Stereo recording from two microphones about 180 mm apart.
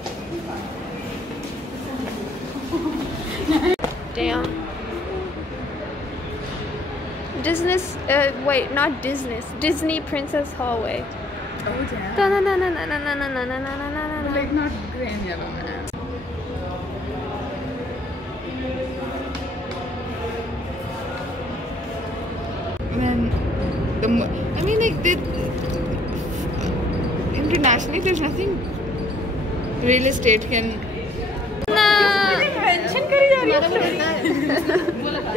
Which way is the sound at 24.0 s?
40° right (ahead or behind).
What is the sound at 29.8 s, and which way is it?
Speech, 40° right (ahead or behind).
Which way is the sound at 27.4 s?
40° right (ahead or behind).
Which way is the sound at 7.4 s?
10° left (ahead or behind).